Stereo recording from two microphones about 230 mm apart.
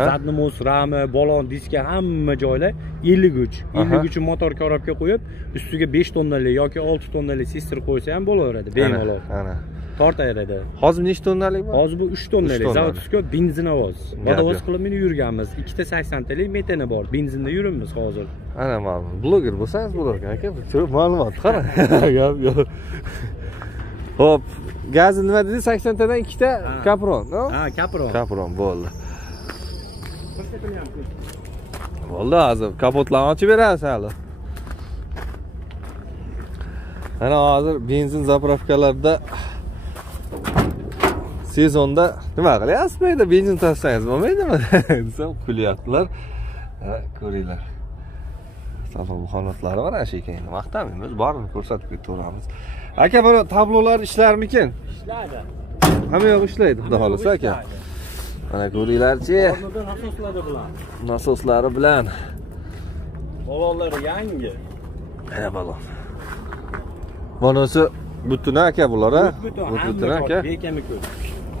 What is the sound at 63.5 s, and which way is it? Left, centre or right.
Speech, left.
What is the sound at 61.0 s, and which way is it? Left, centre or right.
Speech, left.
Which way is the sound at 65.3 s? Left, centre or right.
Centre.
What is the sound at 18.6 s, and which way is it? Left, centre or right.
Speech, centre.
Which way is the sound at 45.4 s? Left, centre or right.
Right.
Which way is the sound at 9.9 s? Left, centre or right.
Left.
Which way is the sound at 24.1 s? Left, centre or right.
Centre.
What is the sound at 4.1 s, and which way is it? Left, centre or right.
Speech, left.